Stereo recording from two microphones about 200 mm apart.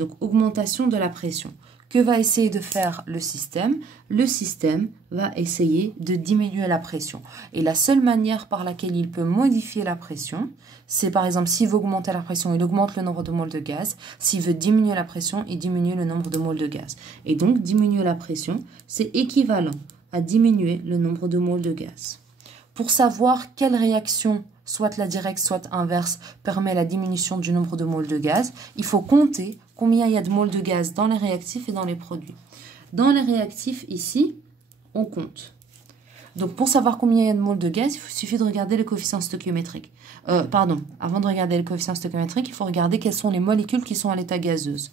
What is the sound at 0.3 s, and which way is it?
A woman's voice, 45° right (ahead or behind).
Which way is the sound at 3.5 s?
40° right (ahead or behind).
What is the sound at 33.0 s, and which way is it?
Speech, 45° right (ahead or behind).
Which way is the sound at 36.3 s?
30° right (ahead or behind).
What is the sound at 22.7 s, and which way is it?
Speech, 25° right (ahead or behind).